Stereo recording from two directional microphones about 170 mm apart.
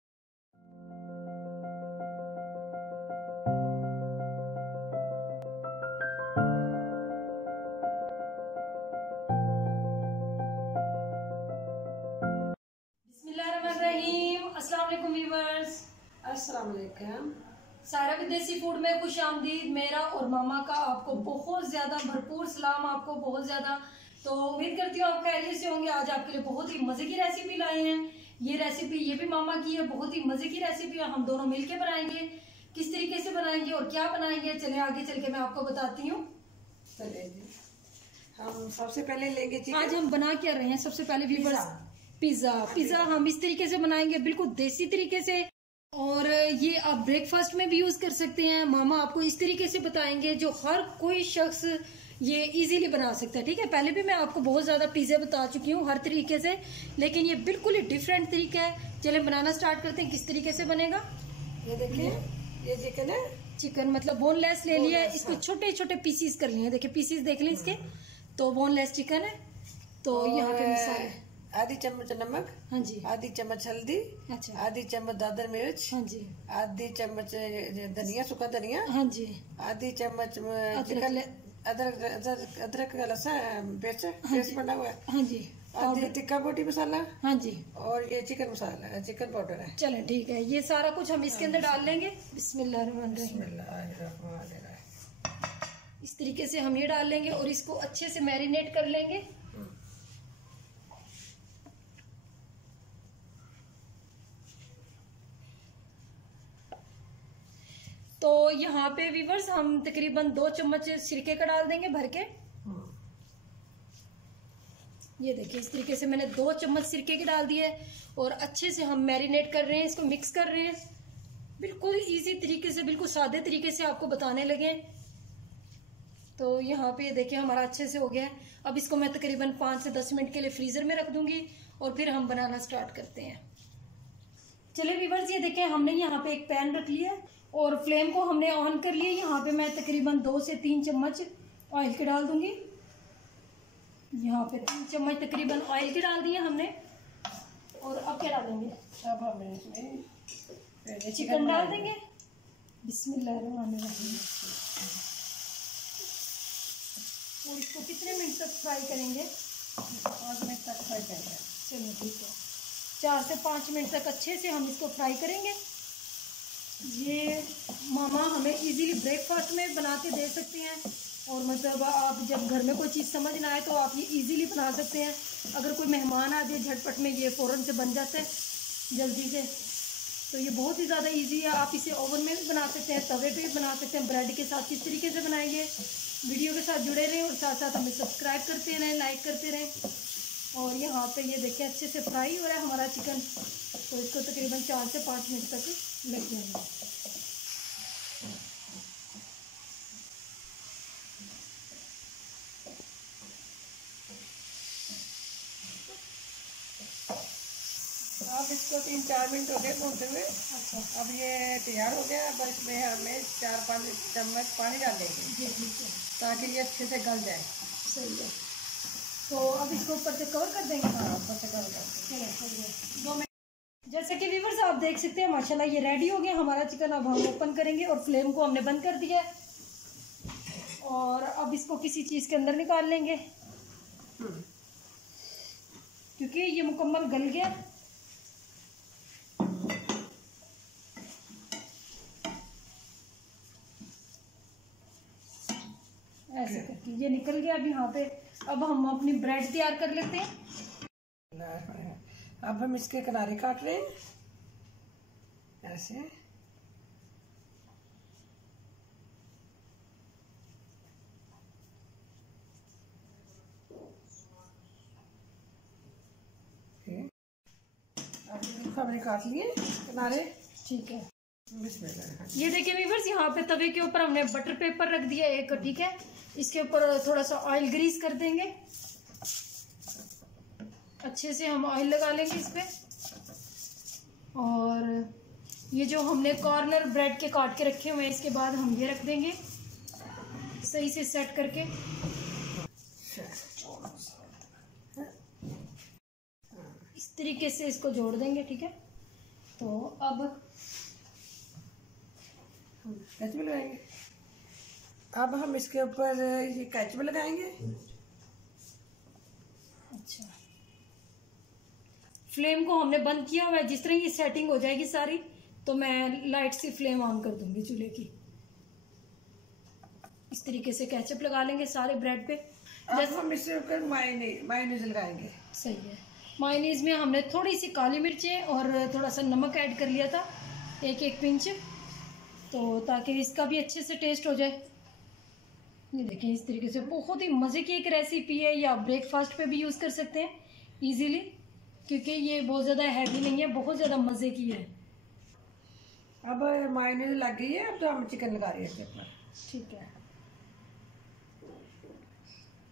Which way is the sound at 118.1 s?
70° right (ahead or behind).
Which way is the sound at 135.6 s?
25° left (ahead or behind).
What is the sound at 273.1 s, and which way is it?
A woman's voice, 50° left (ahead or behind).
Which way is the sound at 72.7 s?
45° right (ahead or behind).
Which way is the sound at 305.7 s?
20° right (ahead or behind).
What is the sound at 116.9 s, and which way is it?
A woman's voice, 70° right (ahead or behind).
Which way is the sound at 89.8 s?
75° right (ahead or behind).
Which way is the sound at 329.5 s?
45° left (ahead or behind).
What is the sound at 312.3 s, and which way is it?
A woman's voice, 45° left (ahead or behind).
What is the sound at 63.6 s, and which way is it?
A woman's voice, 80° right.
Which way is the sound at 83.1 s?
40° right (ahead or behind).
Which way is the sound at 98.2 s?
45° right (ahead or behind).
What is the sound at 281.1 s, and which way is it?
A woman's voice, 50° left (ahead or behind).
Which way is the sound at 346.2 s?
35° right (ahead or behind).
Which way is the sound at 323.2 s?
35° right (ahead or behind).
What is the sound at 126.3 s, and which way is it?
A woman's voice, 80° right.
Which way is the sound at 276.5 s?
45° left (ahead or behind).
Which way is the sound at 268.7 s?
25° right (ahead or behind).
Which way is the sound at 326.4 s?
40° left (ahead or behind).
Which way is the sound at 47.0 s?
80° right.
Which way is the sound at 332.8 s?
30° left (ahead or behind).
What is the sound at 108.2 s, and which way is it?
A woman's voice, 75° right (ahead or behind).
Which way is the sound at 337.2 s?
30° left (ahead or behind).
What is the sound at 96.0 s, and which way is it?
A woman's voice, 80° right.